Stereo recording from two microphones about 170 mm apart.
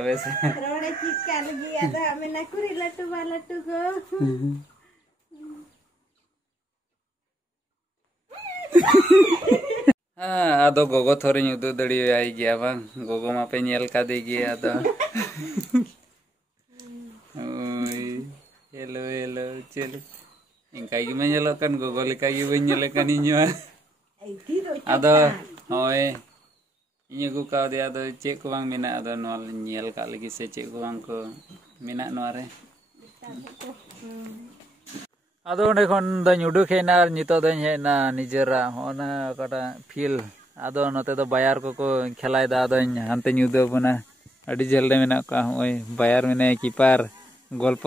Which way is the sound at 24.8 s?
15° right (ahead or behind).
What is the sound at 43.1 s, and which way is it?
A man's voice, 10° left (ahead or behind).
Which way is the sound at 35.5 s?
Centre (ahead or behind).